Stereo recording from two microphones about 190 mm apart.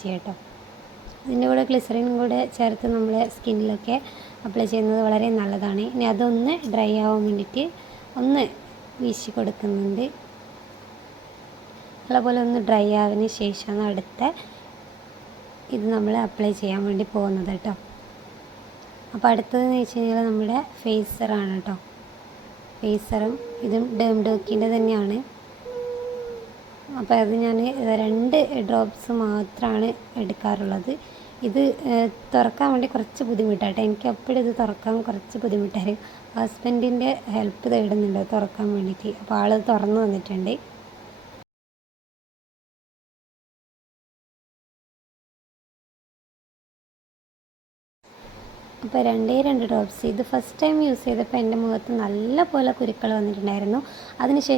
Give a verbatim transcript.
കേട്ടോ. അതിൻ്റെ കൂടെ ഗ്ലിസറിനും കൂടെ ചേർത്ത് നമ്മൾ സ്കിന്നിലൊക്കെ അപ്ലൈ ചെയ്യുന്നത് വളരെ നല്ലതാണ്. ഇനി അതൊന്ന് ഡ്രൈ ആവാൻ വേണ്ടിയിട്ട് ഒന്ന് വീശി കൊടുക്കുന്നുണ്ട്. അതുപോലെ ഒന്ന് ഡ്രൈ ആയതിന് ശേഷമാണ് അടുത്ത ഇത് നമ്മൾ അപ്ലൈ ചെയ്യാൻ വേണ്ടി പോകുന്നത് കേട്ടോ. അപ്പോൾ അടുത്തതെന്ന് വെച്ച് കഴിഞ്ഞാൽ നമ്മുടെ ഫേസറാണ് കേട്ടോ. ഫേസറും ഇതും ഡെർമഡോക്കിൻ്റെ തന്നെയാണ്. അപ്പോൾ അത് ഞാൻ രണ്ട് ഡ്രോപ്സ് മാത്രമാണ് എടുക്കാറുള്ളത്. ഇത് തുറക്കാൻ വേണ്ടി കുറച്ച് ബുദ്ധിമുട്ടാട്ടോ. എനിക്ക് എപ്പോഴും ഇത് തുറക്കാൻ കുറച്ച് ബുദ്ധിമുട്ടായിരുന്നു. ഹസ്ബൻഡിൻ്റെ ഹെൽപ്പ് തേടുന്നുണ്ട് തുറക്കാൻ വേണ്ടിയിട്ട്. അപ്പോൾ ആൾ തുറന്നു വന്നിട്ടുണ്ട്. അപ്പോൾ രണ്ടേ രണ്ട് ഡ്രോപ്സ് ഇത് ഫസ്റ്റ് ടൈം യൂസ് ചെയ്തപ്പോൾ എൻ്റെ മുഖത്ത് നല്ല പോലെ കുരുക്കൾ വന്നിട്ടുണ്ടായിരുന്നു. അതിനുശേഷം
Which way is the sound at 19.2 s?
25° right (ahead or behind).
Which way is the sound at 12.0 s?
20° right (ahead or behind).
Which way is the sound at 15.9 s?
20° right (ahead or behind).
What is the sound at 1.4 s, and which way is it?
A woman's voice, 25° right (ahead or behind).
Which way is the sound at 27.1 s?
25° right (ahead or behind).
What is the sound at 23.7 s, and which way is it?
A woman's voice, 25° right (ahead or behind).